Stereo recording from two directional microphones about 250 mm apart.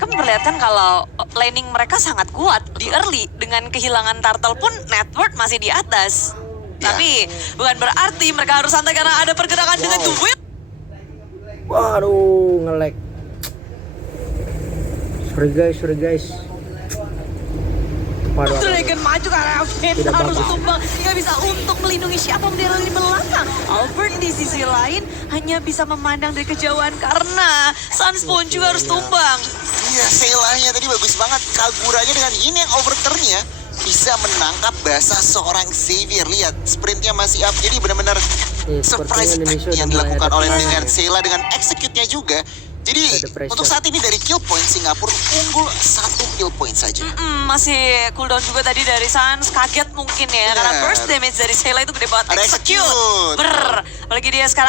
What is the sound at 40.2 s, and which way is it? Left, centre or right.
A woman's voice, left.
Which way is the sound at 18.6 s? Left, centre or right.
Left.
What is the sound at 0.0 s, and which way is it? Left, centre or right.
Speech, left.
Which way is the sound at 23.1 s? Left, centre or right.
Left.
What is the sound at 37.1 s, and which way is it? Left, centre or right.
A woman's voice, left.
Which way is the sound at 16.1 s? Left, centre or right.
Right.